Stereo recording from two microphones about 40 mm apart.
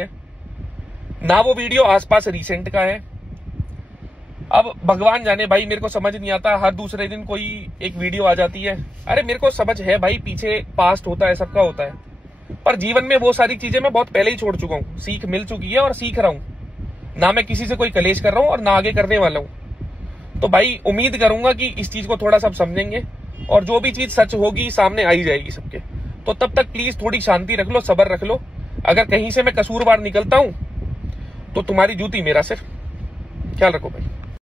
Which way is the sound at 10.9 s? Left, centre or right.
Right.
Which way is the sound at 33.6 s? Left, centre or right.
Right.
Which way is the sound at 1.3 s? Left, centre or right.
Right.